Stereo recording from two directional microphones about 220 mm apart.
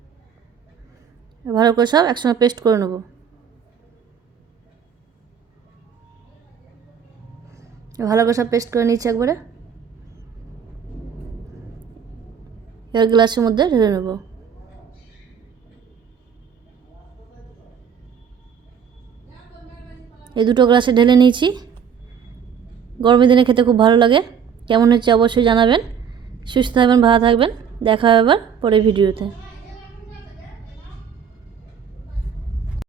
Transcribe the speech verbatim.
ভালো করে সব একসঙ্গে পেস্ট করে নেব। ভালো করে সব পেস্ট করে নিচ্ছি একবারে। এবার গ্লাসের মধ্যে ঢেলে নেব। এই দুটো গ্লাসে ঢেলে নিয়েছি। গরমের দিনে খেতে খুব ভালো লাগে। কেমন হচ্ছে অবশ্যই জানাবেন। সুস্থ থাকবেন, ভালো থাকবেন। দেখা হবে আবার পরের ভিডিওতে।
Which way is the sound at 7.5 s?
15° right (ahead or behind).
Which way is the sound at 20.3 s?
20° right (ahead or behind).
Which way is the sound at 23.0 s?
20° right (ahead or behind).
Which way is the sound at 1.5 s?
20° right (ahead or behind).